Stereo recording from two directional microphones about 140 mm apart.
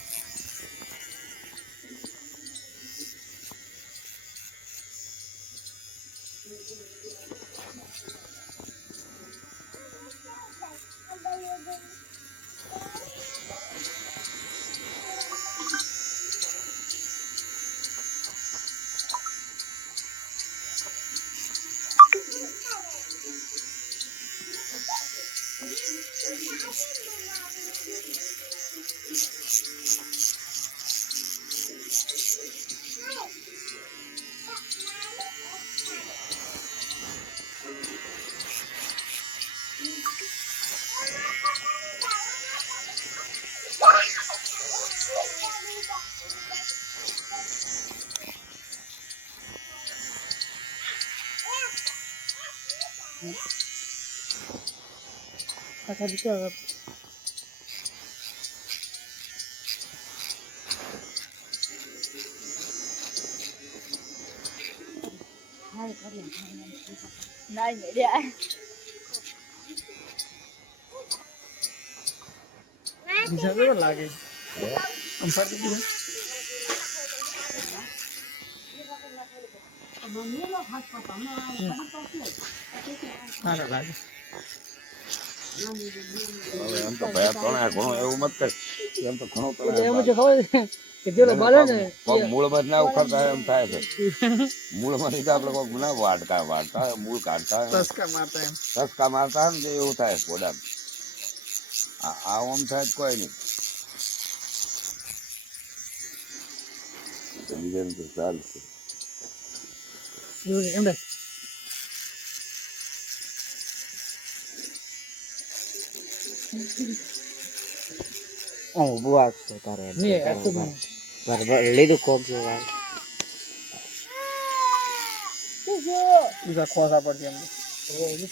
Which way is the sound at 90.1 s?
40° left (ahead or behind).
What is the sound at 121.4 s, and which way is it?
Speech, 90° left.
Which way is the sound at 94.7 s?
35° right (ahead or behind).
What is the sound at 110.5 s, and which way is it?
Speech, 55° left (ahead or behind).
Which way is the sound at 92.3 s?
40° right (ahead or behind).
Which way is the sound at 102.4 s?
15° right (ahead or behind).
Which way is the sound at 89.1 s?
40° right (ahead or behind).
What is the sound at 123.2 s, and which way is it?
Electric shaver, 45° left (ahead or behind).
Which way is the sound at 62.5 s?
30° right (ahead or behind).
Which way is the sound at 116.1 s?
20° left (ahead or behind).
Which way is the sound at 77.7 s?
20° left (ahead or behind).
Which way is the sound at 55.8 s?
10° right (ahead or behind).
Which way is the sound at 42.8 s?
20° right (ahead or behind).